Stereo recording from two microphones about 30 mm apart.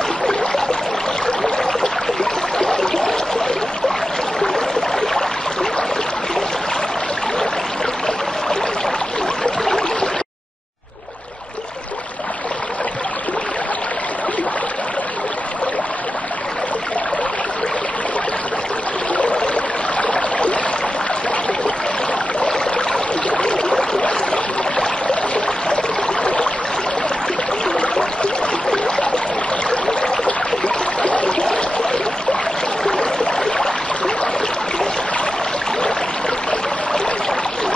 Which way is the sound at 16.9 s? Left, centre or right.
Left.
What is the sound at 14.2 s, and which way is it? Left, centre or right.
Stream, left.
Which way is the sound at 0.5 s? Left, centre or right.
Left.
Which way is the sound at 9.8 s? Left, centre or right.
Left.